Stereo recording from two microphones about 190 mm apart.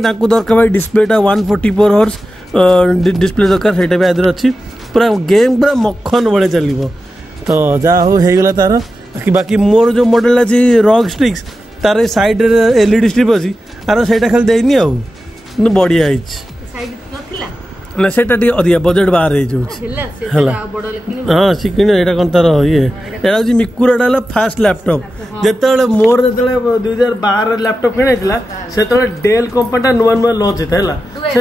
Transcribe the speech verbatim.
ताकू दरकार भाई डिस्प्लेटा one forty four hours display दरकार से भी आदि अच्छी पूरा गेम पूरा मक्खन भाई चलो तो जहाँ हो गला तार बाकी मोर जो मॉडल अच्छी रॉक स्टिक्स तार साइड एलईडी स्ट्रिप अच्छी आर से खाली देनी आउ बढ़िया ना से अधिका बजेट बाहर हो हाँ सी कि यहाँ कौन तार ये यहाँ हूँ मिकुराटा फास्ट लैपटॉप जिते मोर जो दुई हजार बार लैपटॉप किणा से डेल कंपनी नुआ नुआ लॉन्च होता है।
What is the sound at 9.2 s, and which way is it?
Speech, 5° right (ahead or behind).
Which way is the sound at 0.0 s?
Centre (ahead or behind).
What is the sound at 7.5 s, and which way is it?
Speech, 10° right (ahead or behind).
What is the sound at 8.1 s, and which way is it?
Music, 20° right (ahead or behind).